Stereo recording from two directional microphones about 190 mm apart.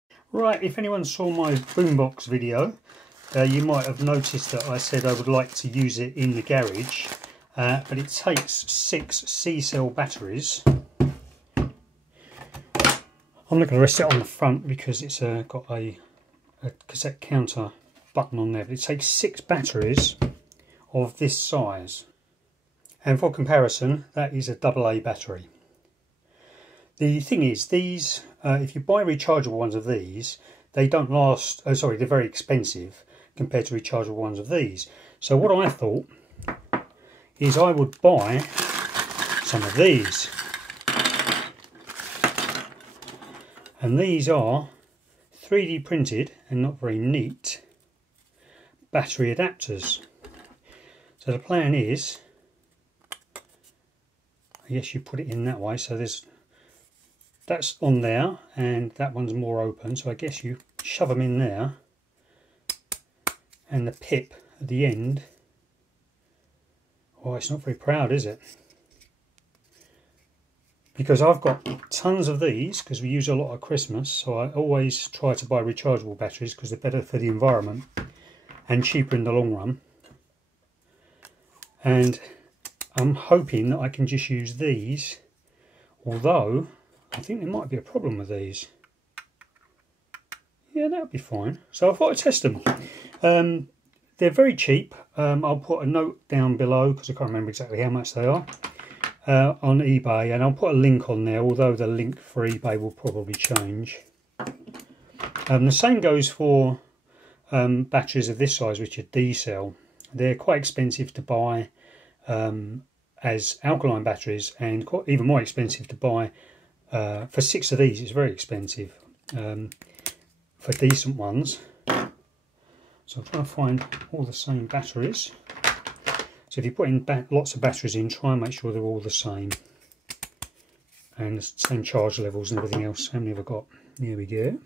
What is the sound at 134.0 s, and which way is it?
Speech, 15° right (ahead or behind).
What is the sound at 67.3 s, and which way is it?
Speech, 5° right (ahead or behind).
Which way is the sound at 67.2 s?
5° right (ahead or behind).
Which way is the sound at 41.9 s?
10° right (ahead or behind).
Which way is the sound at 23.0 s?
5° right (ahead or behind).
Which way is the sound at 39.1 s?
5° right (ahead or behind).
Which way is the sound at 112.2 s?
5° right (ahead or behind).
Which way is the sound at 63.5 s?
5° right (ahead or behind).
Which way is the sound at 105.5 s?
10° right (ahead or behind).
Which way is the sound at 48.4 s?
5° right (ahead or behind).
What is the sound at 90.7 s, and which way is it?
Speech, 5° right (ahead or behind).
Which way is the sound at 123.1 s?
35° right (ahead or behind).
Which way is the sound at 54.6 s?
5° right (ahead or behind).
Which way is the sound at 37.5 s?
10° right (ahead or behind).